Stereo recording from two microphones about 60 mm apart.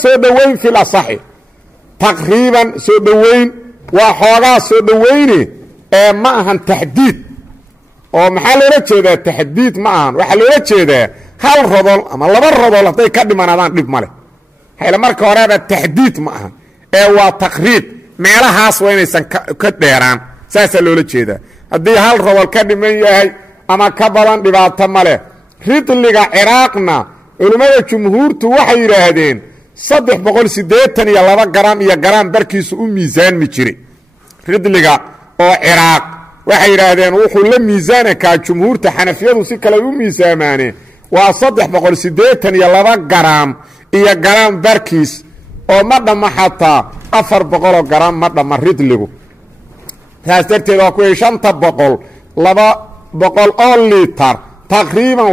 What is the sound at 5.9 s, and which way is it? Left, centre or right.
A man's voice, centre.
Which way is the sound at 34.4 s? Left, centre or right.
Centre.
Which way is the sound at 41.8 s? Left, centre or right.
Centre.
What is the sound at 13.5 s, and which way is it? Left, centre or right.
A man's voice, right.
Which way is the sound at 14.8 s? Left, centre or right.
Centre.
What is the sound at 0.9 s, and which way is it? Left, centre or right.
A man's voice, centre.